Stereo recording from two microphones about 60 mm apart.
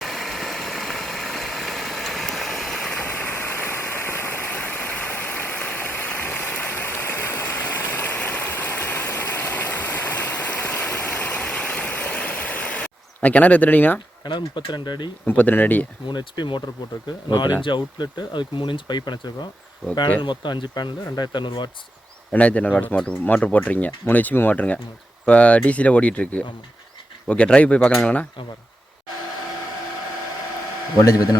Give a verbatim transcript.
கிணறு எத்தனை அடிங்க? கிணறு முப்பத்தி ரெண்டு அடி முப்பத்தி ரெண்டு அடி மூணு ஹெச்பி மோட்டர் போட்டிருக்கு. நாலு இன்ச்சு அவுட்லெட்டு, அதுக்கு மூணு இன்ச்சு பைப் அணைச்சிருக்கோம். பேனல் மொத்தம் அஞ்சு பேனல், ரெண்டாயிரத்தி ஐநூறு வாட்ஸ் ரெண்டாயிரத்தி ஐநூறு வாட்ஸ் மோட்டர் மோட்டர் போட்டிருக்கீங்க. மூணு ஹெச்பி மோட்டருங்க. இப்போ டிசியில் ஓடிட்டுருக்கு. ஓகே, டிரைவ் போய் பார்க்கலாங்களாண்ணா? வோல்டேஜ் பற்றி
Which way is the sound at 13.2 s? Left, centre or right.
Left.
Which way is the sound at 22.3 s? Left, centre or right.
Left.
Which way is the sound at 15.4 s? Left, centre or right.
Left.